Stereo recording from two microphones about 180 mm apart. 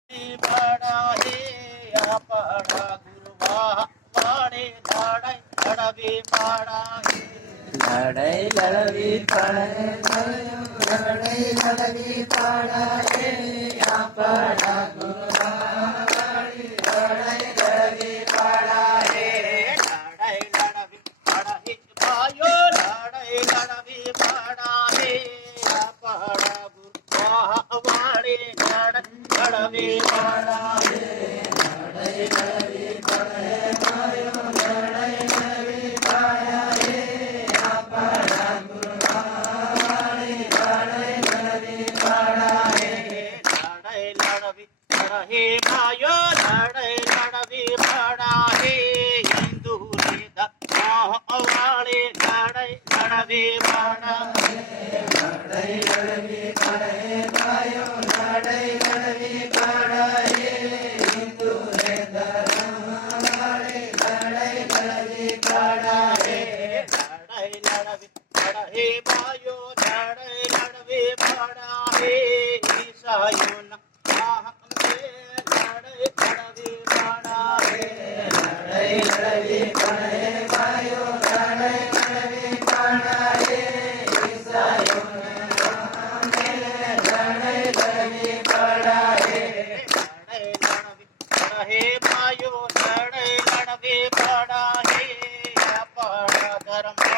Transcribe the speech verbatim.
बड़ा हे अपना गुरुवा वाड़े लड़ाई लड़वी बड़ा हे लड़ाई लड़वी पड़े लड़ाई लड़वी पड़ा हे अपना गुरुवा वाड़े लड़ाई लड़वी पड़ा हे लड़ाई लड़वी पड़ा हे भाइयों लड़ाई लड़वी पड़ा हे अपना गुरुवा वाड़े लड़वी पड़ा हे लड़ाई लड़वी पड़े भाइयों लड़ाई लड़वी पड़ा हे अपना गुरुवा वाड़े लड़ाई लड़वी पड़ा हे लड़ाई लड़वी पड़ा हे भाइयों लड़ाई लड़वी पड़ा हे हिंदू वाड़े लड़ाई लड़वी पड़ा हे लड़ाई लड़वी पड़े भाइयों लड़ाई लड़वी पड़ा हे हिंदू वाड़े लड़ाई लड़वी पड़ा हे लड़ाई लड़वी पड़ा हे भाइयों लड़ाई लड़वी पड़ा हे ईसाइयों लड़ाई लड़वी पड़ा हे लड़ाई लड़वी पड़े भाइयों लड़ाई लड़वी पड़ा हे ईसाइयों लड़ाई लड़वी पड़ा हे लड़ाई लड़वी पड़ा हे भाइयों लड़ाई लड़वी पड़ा हे अपना धर्म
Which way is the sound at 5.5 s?
20° right (ahead or behind).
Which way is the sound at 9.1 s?
15° right (ahead or behind).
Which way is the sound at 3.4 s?
15° right (ahead or behind).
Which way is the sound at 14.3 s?
20° right (ahead or behind).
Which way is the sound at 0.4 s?
40° right (ahead or behind).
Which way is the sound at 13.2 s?
20° right (ahead or behind).